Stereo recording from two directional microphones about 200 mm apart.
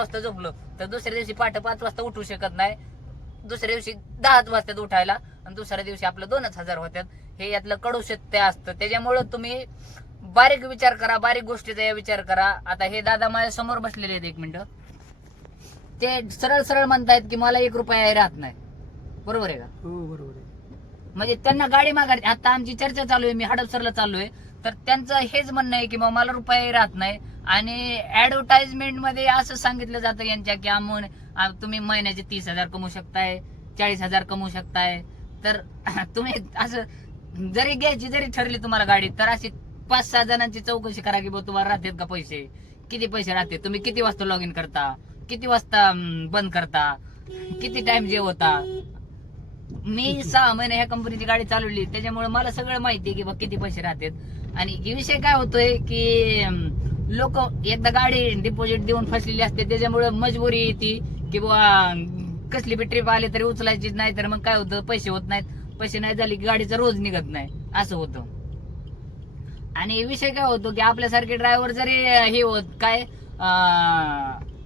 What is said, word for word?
वाजता झोपलो तर दुसऱ्या दिवशी पहाटे पाच वाजता उठू शकत नाही, दुसऱ्या दिवशी दहाच वाजतात उठायला आणि दुसऱ्या दिवशी आपलं दोनच हजार होतात. हे यातलं कडू सत्य असतं. त्याच्यामुळं तुम्ही बारीक विचार करा, बारीक गोष्टीचा विचार करा. आता हे दादा माझ्या समोर बसलेले आहेत, एक मिनिट, ते सरळ सरळ म्हणतायत की मला एक रुपया राहत नाही. बरोबर आहे का? हो बरोबर आहे. म्हणजे त्यांना गाडी मागायची. आता आमची चर्चा चालू आहे, मी हडपसरला चाललोय, तर त्यांचं हेच म्हणणं आहे की मग मला रुपया राहत नाही. आणि ऍडव्हर्टाइजमेंट मध्ये असं सांगितलं जातं यांच्या की आम्ही तुम्ही महिन्याचे तीस हजार कमवू शकताय, चाळीस हजार कमवू शकताय. तर तुम्ही असं जरी घ्यायची जरी ठरली तुम्हाला गाडी, तर अशी पाच सहा जणांची चौकशी करा की बा तुम्हाला राहतात का पैसे, किती पैसे राहते, तुम्ही किती वाजता लॉग इन करता, किती वाजता बंद करता, किती टाइम जेवता. मी सहा महिने ह्या कंपनीची गाडी चालवली, त्याच्यामुळे मला सगळं माहिती आहे की बा किती पैसे राहतात. आणि विषय काय होतोय की लोक एकदा गाडी डिपॉझिट देऊन फसलेली असते, त्याच्यामुळे मजबुरी येते की बा कसली बी ट्रिप आली तरी उचलायची नाही, तर मग काय होतं पैसे होत नाहीत, पैसे नाही झाले की गाडीचा रोज निघत नाही, असं होतं. आणि विषय काय होतो की आपल्यासारखे ड्रायव्हर जरी हे होत काय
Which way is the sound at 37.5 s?
5° left (ahead or behind).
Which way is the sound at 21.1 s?
10° left (ahead or behind).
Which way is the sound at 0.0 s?
Centre (ahead or behind).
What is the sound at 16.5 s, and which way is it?
Speech, 20° left (ahead or behind).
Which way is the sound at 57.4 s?
5° left (ahead or behind).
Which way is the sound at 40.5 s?
10° left (ahead or behind).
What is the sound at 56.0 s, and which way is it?
Vehicle, 5° left (ahead or behind).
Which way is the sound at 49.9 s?
5° left (ahead or behind).